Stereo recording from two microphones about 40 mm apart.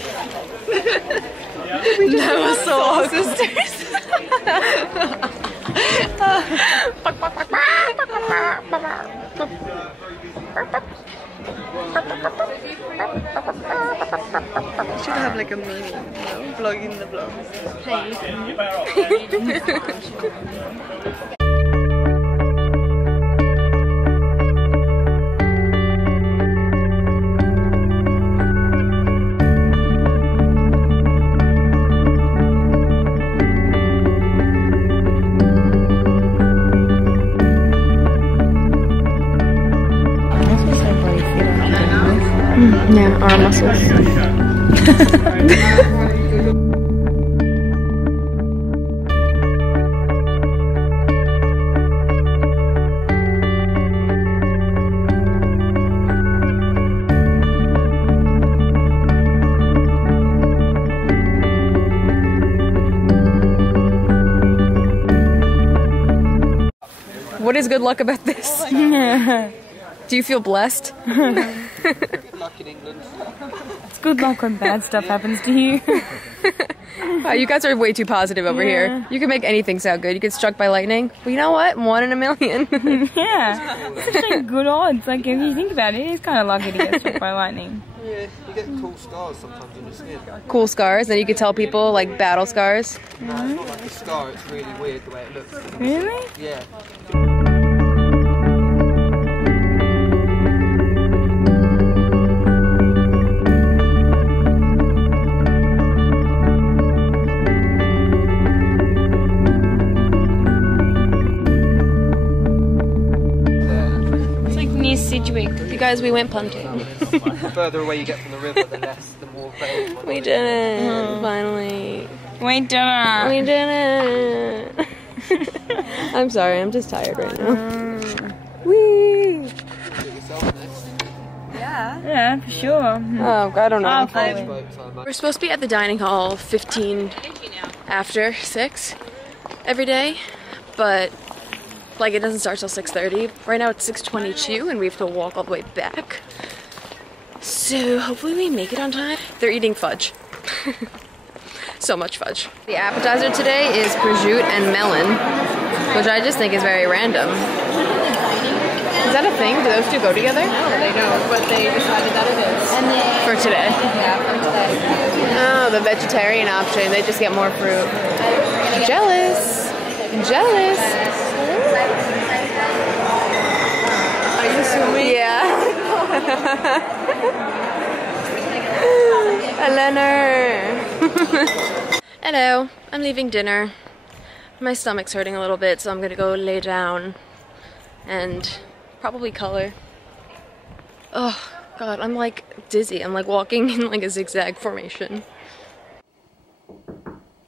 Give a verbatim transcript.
That was so awesome. Sisters. Should have like a meme, you know, vlogging the vlogs. Hey. Yeah, our muscles. What is good luck about this? Do you feel blessed? Good luck in England. It's good luck when bad stuff happens to you. Wow, you guys are way too positive over yeah. here. You can make anything sound good. You get struck by lightning. Well, you know what? One in a million. Yeah. It's actually good odds. Like, if you think about it, it's kind of lucky to get struck by lightning. Yeah, you get cool scars sometimes in your skin. Cool scars? Then you can tell people, like, battle scars? No, it's not like a scar. It's really weird the way it looks. Really? Yeah. Sidgwick. You guys, we went punting. The further away you get from the river, the less, the more vague. We did it, mm. finally. We did it. We did it. I'm sorry, I'm just tired right now. Mm. Whee! Yeah. Yeah, for sure. Oh, I don't know. Oh, we're supposed to be at the dining hall fifteen after six every day, but like, it doesn't start till six thirty. Right now it's six twenty-two and we have to walk all the way back. So hopefully we make it on time. They're eating fudge. So much fudge. The appetizer today is prosciutto and melon, which I just think is very random. Is that a thing? Do those two go together? No, they don't, but they decided that it is. And they, for today? Yeah, for today. Oh, the vegetarian option. They just get more fruit. Jealous. Jealous. Are you assuming? Yeah. Eleanor. Hello. I'm leaving dinner. My stomach's hurting a little bit, so I'm gonna go lay down and probably color. Oh god, I'm like dizzy. I'm like walking in like a zigzag formation.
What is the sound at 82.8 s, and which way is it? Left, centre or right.
Speech, left.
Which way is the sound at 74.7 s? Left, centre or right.
Left.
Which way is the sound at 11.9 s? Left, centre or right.
Left.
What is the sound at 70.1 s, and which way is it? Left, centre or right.
A woman's voice, centre.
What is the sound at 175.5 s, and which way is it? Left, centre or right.
Chatter, centre.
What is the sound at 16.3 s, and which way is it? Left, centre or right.
Speech, centre.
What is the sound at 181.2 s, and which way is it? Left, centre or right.
Speech, centre.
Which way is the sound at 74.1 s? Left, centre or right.
Left.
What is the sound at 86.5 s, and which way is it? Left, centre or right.
A woman's voice, left.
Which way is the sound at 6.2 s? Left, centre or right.
Centre.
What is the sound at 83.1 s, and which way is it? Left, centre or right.
Speech, left.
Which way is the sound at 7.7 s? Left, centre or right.
Centre.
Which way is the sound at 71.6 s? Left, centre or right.
Centre.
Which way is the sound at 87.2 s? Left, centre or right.
Left.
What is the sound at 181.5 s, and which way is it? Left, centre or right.
A man's voice, centre.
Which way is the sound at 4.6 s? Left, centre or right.
Left.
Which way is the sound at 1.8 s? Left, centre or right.
Centre.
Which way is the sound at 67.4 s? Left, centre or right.
Centre.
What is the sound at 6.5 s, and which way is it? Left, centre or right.
Chuckle, right.